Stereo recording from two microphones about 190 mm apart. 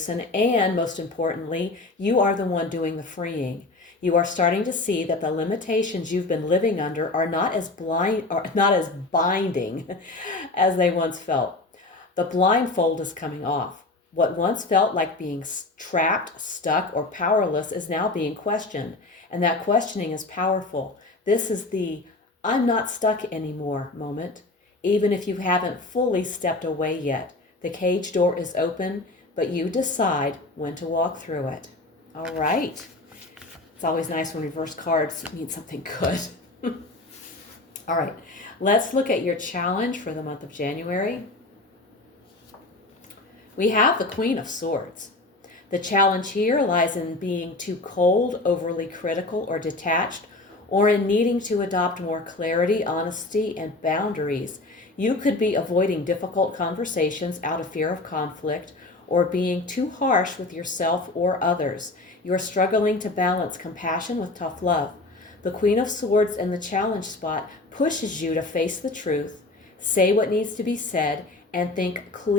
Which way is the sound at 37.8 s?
45° left (ahead or behind).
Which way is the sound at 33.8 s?
40° left (ahead or behind).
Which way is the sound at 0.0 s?
40° left (ahead or behind).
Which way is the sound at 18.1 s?
40° left (ahead or behind).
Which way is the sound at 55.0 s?
40° left (ahead or behind).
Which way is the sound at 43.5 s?
45° left (ahead or behind).